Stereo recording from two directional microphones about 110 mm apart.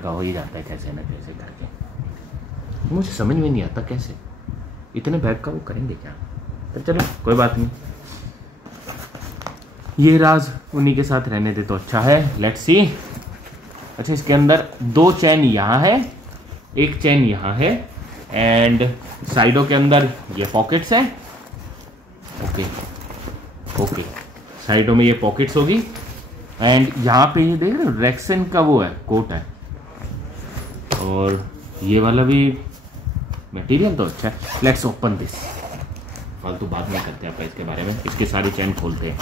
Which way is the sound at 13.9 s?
35° right (ahead or behind).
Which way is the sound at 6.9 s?
30° right (ahead or behind).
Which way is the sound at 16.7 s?
45° right (ahead or behind).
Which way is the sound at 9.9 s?
30° right (ahead or behind).